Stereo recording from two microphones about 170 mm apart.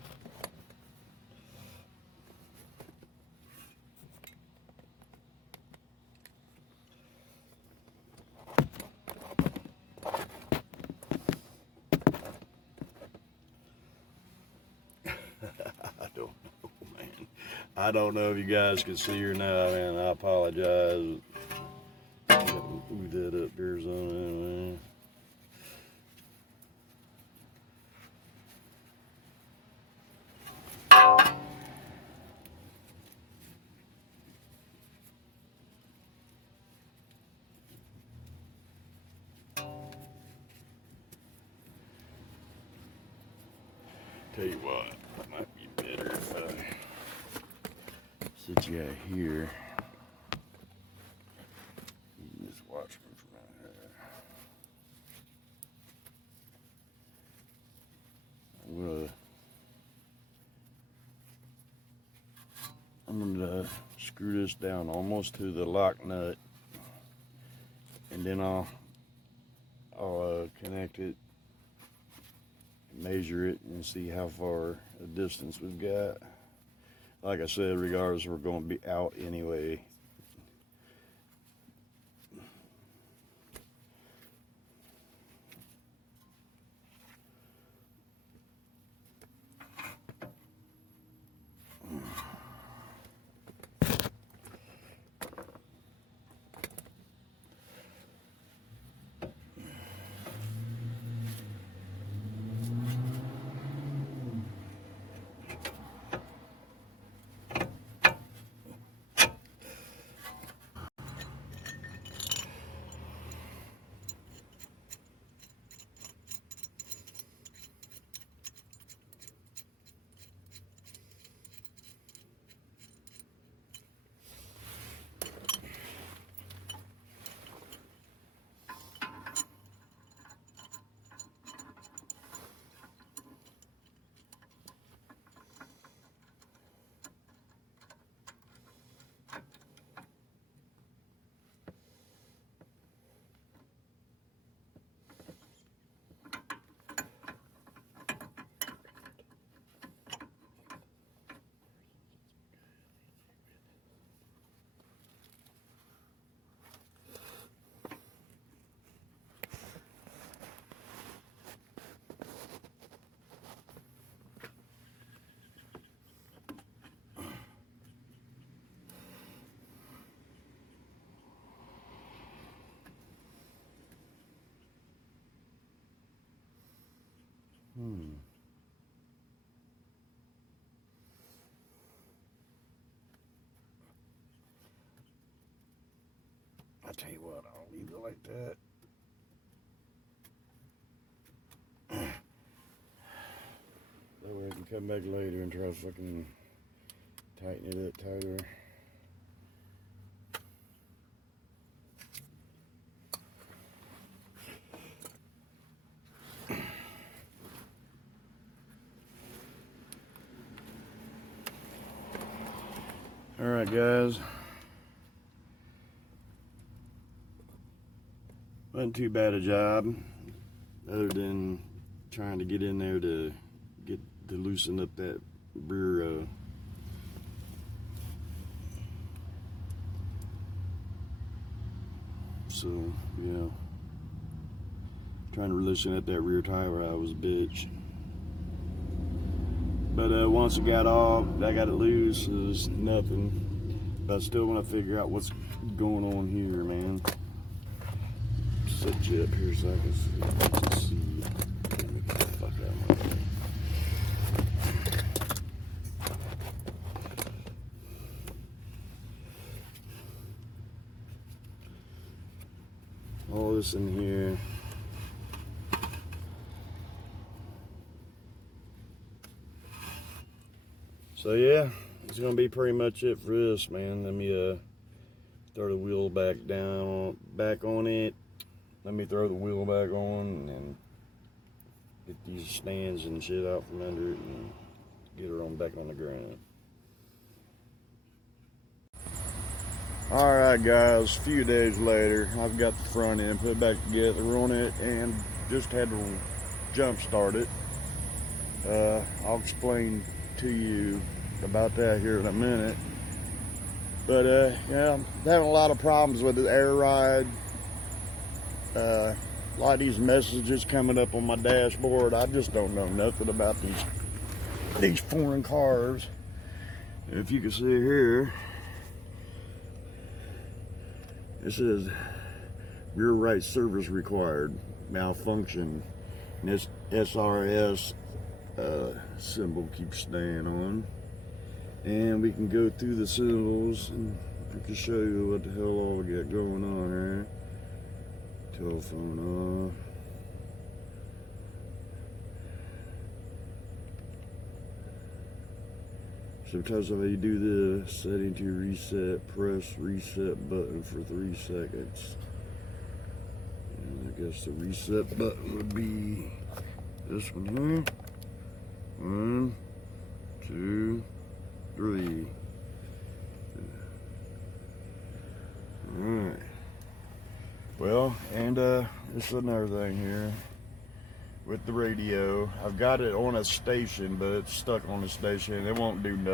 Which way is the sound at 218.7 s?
15° right (ahead or behind).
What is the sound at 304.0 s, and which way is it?
Speech, 30° left (ahead or behind).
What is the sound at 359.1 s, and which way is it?
Speech, 90° left.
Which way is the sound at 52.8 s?
Centre (ahead or behind).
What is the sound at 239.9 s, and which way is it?
Speech, 25° right (ahead or behind).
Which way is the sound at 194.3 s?
55° right (ahead or behind).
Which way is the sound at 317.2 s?
35° left (ahead or behind).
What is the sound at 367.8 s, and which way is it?
Speech, 15° left (ahead or behind).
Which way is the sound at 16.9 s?
60° right (ahead or behind).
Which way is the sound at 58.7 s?
15° left (ahead or behind).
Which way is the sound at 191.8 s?
10° right (ahead or behind).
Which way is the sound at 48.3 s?
Centre (ahead or behind).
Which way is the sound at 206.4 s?
40° right (ahead or behind).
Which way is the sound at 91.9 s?
15° right (ahead or behind).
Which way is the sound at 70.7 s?
5° left (ahead or behind).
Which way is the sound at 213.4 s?
5° right (ahead or behind).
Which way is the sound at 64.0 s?
10° left (ahead or behind).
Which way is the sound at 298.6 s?
20° left (ahead or behind).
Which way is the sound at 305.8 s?
25° left (ahead or behind).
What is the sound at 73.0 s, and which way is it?
Speech, 15° left (ahead or behind).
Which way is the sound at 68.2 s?
Centre (ahead or behind).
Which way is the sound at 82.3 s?
15° left (ahead or behind).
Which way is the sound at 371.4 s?
25° left (ahead or behind).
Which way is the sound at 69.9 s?
Centre (ahead or behind).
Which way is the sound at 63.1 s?
15° left (ahead or behind).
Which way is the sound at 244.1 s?
30° right (ahead or behind).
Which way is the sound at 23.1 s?
60° right (ahead or behind).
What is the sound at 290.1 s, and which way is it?
Speech, 20° left (ahead or behind).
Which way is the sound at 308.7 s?
25° left (ahead or behind).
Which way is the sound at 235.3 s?
25° right (ahead or behind).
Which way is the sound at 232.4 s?
25° right (ahead or behind).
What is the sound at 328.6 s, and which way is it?
Speech, 25° left (ahead or behind).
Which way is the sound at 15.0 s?
65° right (ahead or behind).